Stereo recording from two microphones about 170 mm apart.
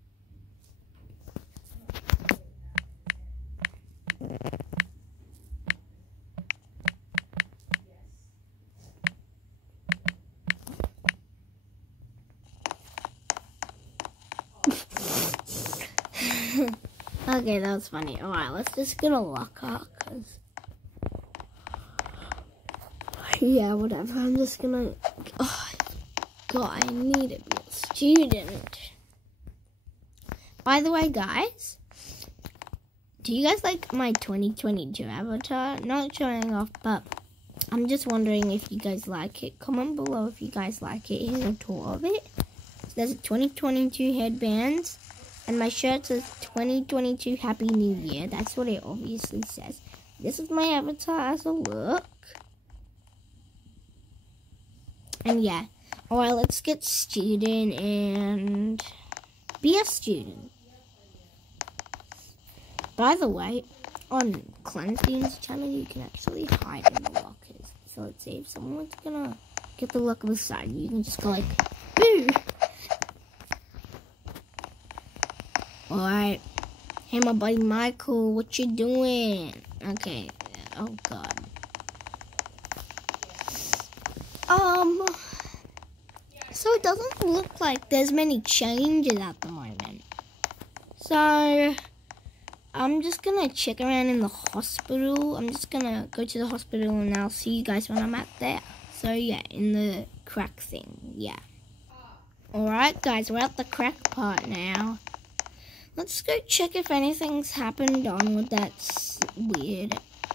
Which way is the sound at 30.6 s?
5° right (ahead or behind).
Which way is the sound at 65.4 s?
20° right (ahead or behind).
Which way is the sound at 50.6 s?
10° right (ahead or behind).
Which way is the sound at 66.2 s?
15° right (ahead or behind).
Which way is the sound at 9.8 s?
Centre (ahead or behind).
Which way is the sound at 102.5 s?
Centre (ahead or behind).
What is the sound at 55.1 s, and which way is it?
A woman's voice, centre (ahead or behind).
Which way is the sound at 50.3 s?
25° right (ahead or behind).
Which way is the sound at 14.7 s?
Centre (ahead or behind).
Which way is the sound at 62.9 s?
10° right (ahead or behind).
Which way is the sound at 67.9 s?
10° right (ahead or behind).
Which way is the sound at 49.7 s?
50° right (ahead or behind).